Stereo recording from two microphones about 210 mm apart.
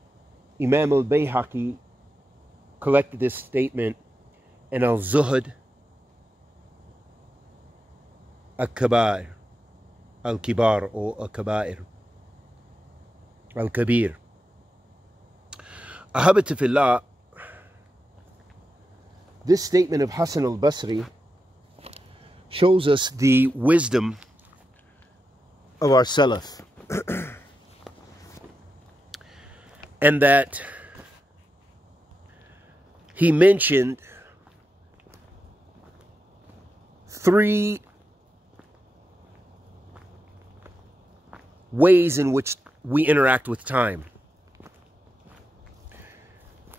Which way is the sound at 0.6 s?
10° right (ahead or behind).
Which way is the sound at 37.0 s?
15° right (ahead or behind).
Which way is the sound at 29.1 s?
Centre (ahead or behind).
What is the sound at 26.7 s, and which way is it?
Throat clearing, 10° left (ahead or behind).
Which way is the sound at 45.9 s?
10° right (ahead or behind).